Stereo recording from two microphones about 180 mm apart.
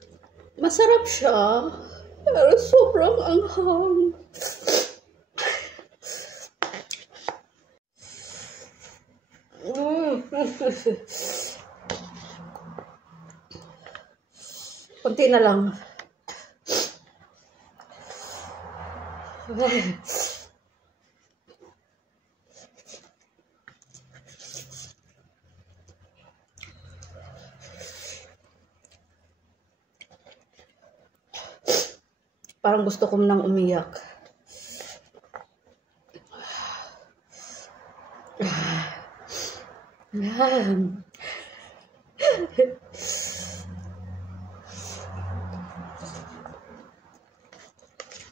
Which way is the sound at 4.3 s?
15° left (ahead or behind).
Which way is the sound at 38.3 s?
20° left (ahead or behind).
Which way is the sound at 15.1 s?
15° left (ahead or behind).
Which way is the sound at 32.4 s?
20° left (ahead or behind).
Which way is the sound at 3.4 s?
60° right (ahead or behind).